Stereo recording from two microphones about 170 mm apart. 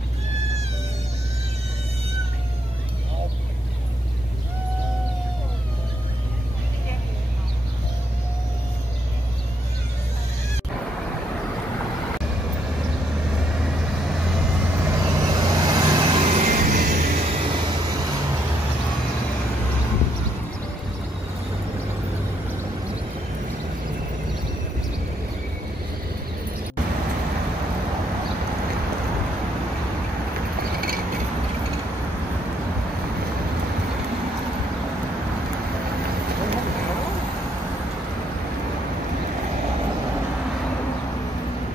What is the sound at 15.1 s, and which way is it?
Vehicle, 20° right (ahead or behind).